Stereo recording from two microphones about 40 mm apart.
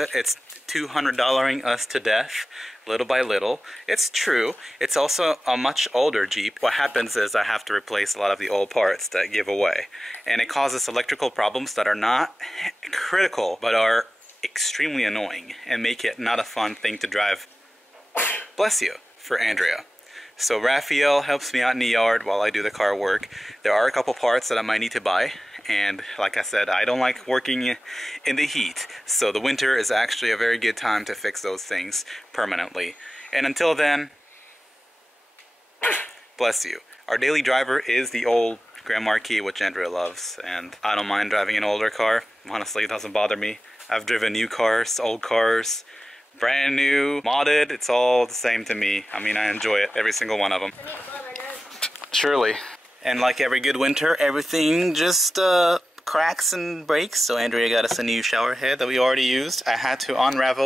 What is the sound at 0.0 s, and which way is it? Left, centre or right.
Speech, centre.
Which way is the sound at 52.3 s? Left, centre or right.
Centre.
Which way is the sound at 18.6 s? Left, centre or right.
Centre.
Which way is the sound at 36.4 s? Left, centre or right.
Centre.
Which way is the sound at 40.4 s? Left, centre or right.
Centre.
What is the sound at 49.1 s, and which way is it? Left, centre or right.
Speech, left.